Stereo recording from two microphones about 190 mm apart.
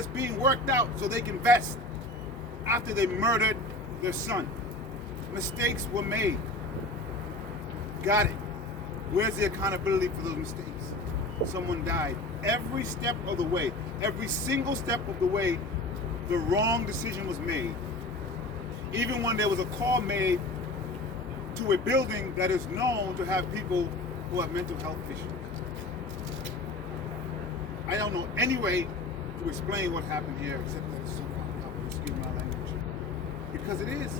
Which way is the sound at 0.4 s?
15° right (ahead or behind).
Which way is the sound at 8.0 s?
15° right (ahead or behind).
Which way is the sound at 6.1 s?
15° right (ahead or behind).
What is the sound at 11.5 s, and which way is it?
Speech, 15° right (ahead or behind).